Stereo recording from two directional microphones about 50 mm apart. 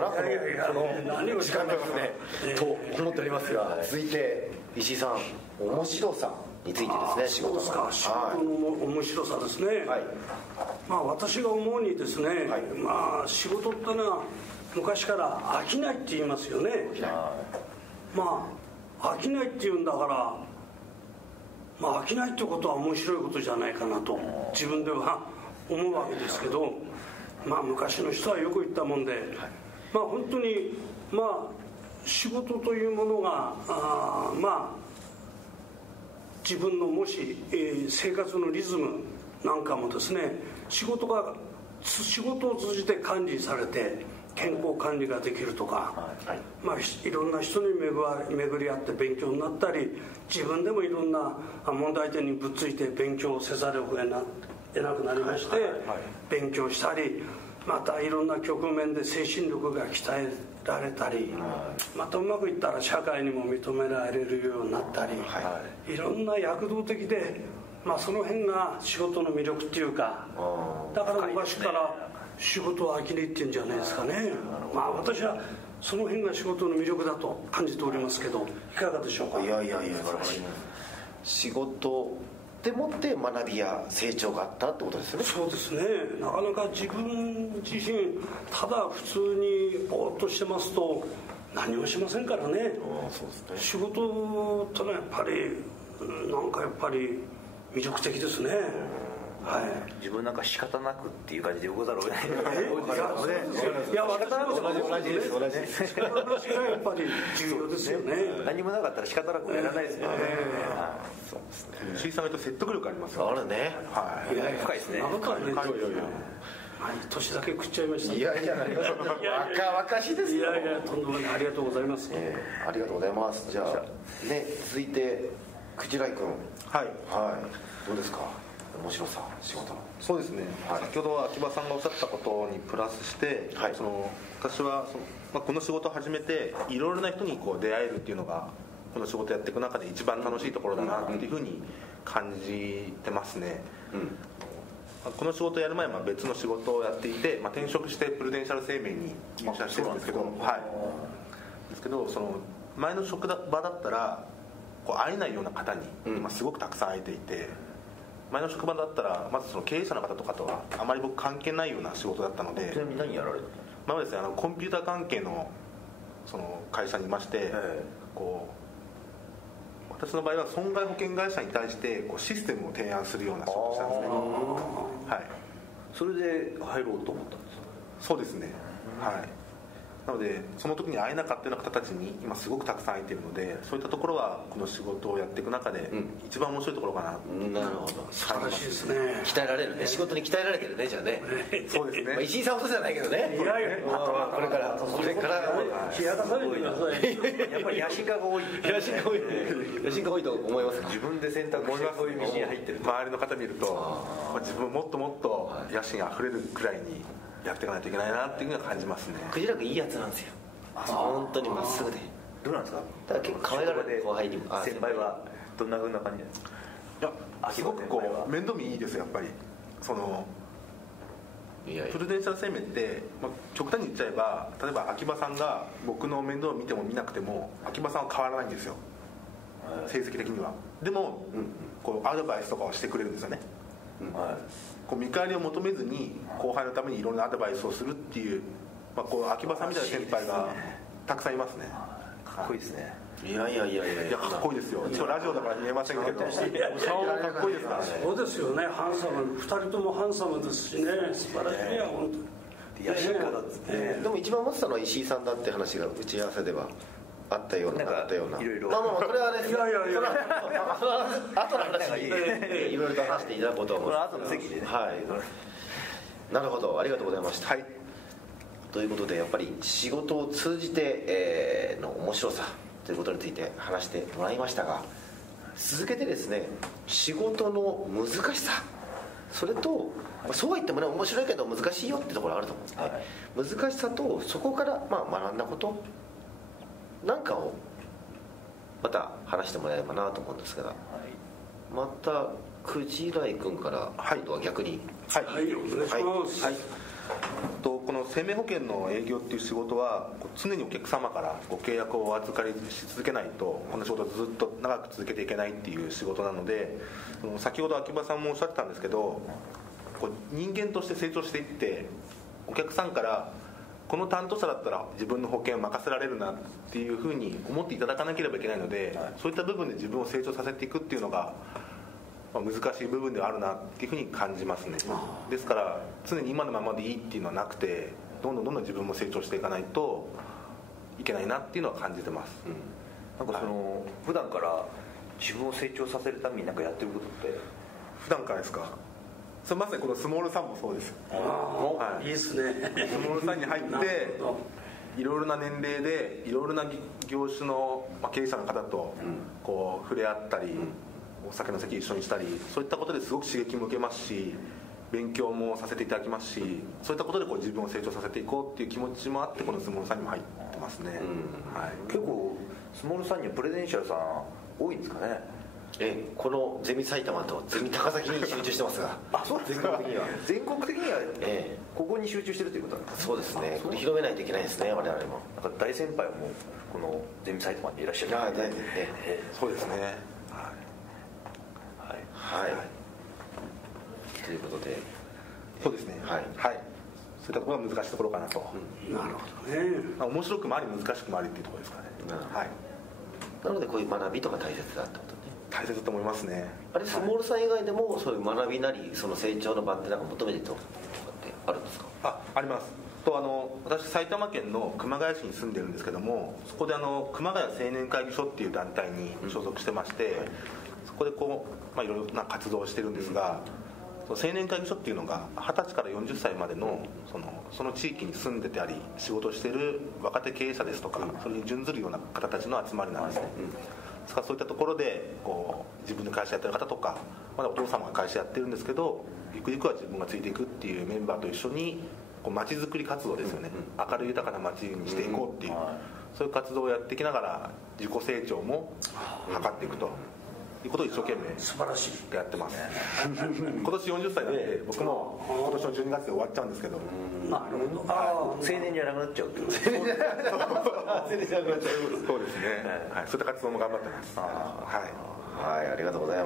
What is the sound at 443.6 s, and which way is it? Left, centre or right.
Speech, centre.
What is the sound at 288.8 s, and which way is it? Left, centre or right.
Speech, right.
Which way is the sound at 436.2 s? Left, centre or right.
Left.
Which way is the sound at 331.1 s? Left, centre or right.
Centre.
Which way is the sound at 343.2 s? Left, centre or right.
Left.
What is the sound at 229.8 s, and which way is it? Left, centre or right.
A man's voice, left.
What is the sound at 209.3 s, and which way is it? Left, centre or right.
Speech, right.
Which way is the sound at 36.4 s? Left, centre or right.
Right.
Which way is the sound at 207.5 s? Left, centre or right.
Left.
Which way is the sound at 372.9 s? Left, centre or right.
Right.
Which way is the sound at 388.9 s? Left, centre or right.
Right.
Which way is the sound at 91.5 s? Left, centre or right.
Right.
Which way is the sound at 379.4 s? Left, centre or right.
Left.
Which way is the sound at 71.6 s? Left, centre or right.
Left.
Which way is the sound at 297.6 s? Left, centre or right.
Left.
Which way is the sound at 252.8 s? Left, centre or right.
Left.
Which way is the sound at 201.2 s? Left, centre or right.
Left.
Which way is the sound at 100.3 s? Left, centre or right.
Left.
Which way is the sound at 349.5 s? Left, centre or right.
Centre.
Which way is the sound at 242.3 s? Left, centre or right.
Left.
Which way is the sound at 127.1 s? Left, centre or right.
Right.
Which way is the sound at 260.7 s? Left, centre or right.
Right.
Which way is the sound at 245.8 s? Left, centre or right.
Right.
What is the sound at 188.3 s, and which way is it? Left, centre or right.
A man's voice, right.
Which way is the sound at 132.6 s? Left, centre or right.
Left.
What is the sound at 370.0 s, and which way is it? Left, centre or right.
A man's voice, left.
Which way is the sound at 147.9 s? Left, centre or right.
Centre.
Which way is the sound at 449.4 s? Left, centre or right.
Right.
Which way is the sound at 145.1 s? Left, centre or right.
Centre.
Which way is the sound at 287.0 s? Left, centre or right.
Right.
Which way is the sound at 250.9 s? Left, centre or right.
Right.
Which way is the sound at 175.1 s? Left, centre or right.
Left.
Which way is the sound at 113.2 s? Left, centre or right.
Right.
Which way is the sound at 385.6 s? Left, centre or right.
Right.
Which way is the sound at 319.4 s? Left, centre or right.
Left.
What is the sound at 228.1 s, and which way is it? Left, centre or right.
A man's voice, left.